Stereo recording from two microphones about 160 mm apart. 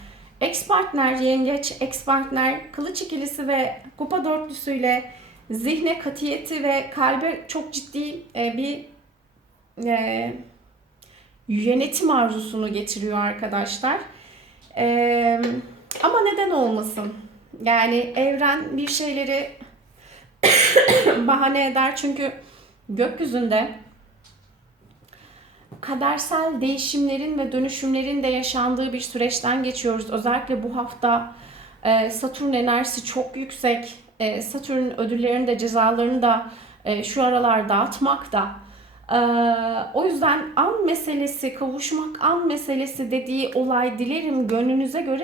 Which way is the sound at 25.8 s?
40° right (ahead or behind).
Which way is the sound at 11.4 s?
35° right (ahead or behind).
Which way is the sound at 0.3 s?
35° right (ahead or behind).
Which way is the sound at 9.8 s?
45° right (ahead or behind).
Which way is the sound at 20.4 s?
45° right (ahead or behind).